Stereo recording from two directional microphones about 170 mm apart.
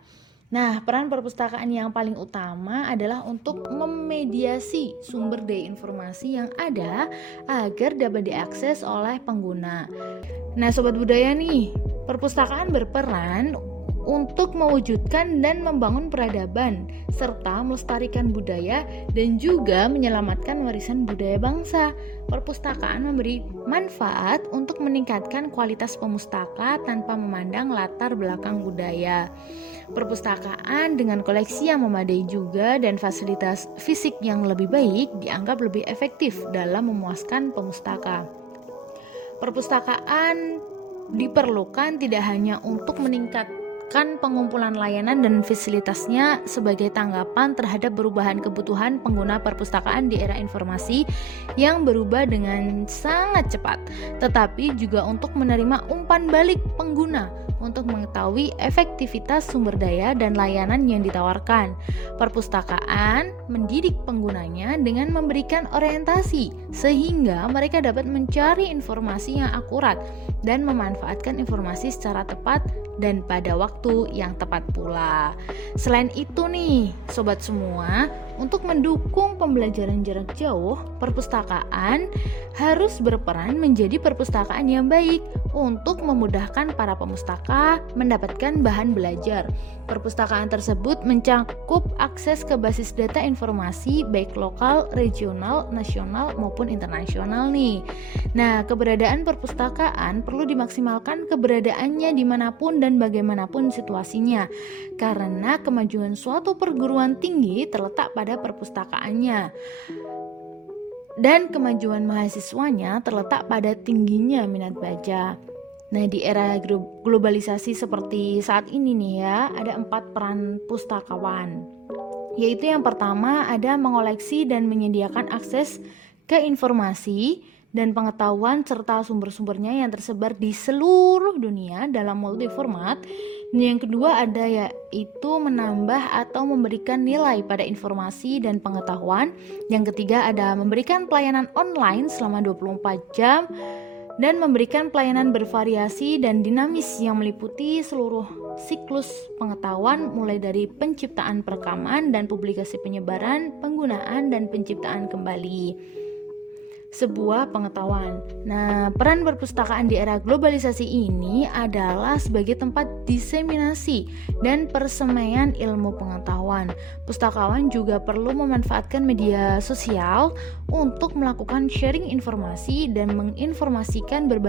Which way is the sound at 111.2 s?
55° right (ahead or behind).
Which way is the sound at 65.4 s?
55° right (ahead or behind).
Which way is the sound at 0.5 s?
40° right (ahead or behind).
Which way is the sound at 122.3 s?
45° right (ahead or behind).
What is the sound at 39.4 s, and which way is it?
Speech, 55° right (ahead or behind).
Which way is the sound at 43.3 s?
35° right (ahead or behind).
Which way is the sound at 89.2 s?
50° right (ahead or behind).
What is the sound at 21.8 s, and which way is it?
Speech, 50° right (ahead or behind).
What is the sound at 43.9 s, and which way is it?
A woman's voice, 50° right (ahead or behind).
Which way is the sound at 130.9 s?
55° right (ahead or behind).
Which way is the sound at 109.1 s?
50° right (ahead or behind).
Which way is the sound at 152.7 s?
45° right (ahead or behind).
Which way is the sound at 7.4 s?
45° right (ahead or behind).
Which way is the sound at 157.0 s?
45° right (ahead or behind).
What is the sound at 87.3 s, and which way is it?
A woman's voice, 60° right (ahead or behind).